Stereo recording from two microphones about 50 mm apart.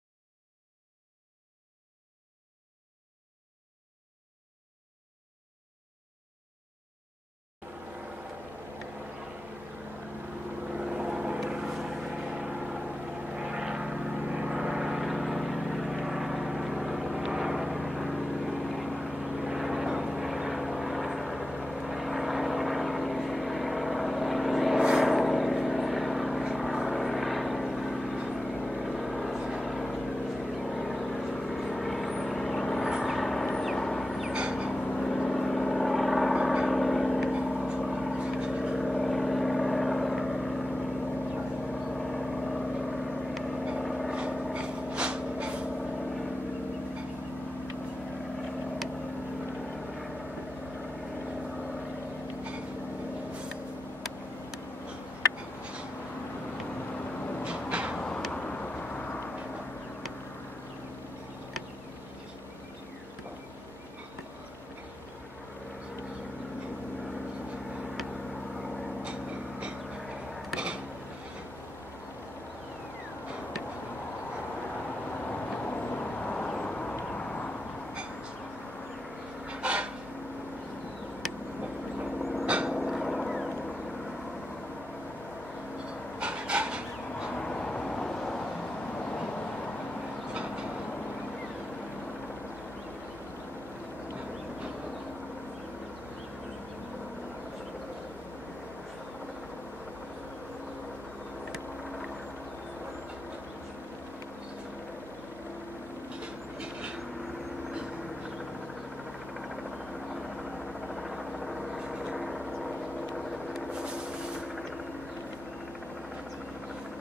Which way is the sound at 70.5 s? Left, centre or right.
Right.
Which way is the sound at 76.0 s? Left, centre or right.
Left.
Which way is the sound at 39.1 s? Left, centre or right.
Centre.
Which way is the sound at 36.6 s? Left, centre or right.
Centre.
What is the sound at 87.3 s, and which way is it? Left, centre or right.
Vehicle, centre.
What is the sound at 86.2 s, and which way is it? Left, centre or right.
Dog, right.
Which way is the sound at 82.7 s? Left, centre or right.
Centre.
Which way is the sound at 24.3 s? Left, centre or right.
Centre.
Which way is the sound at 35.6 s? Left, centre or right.
Centre.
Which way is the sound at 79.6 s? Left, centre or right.
Right.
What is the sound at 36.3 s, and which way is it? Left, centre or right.
Vehicle, centre.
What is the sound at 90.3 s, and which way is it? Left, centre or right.
Train, right.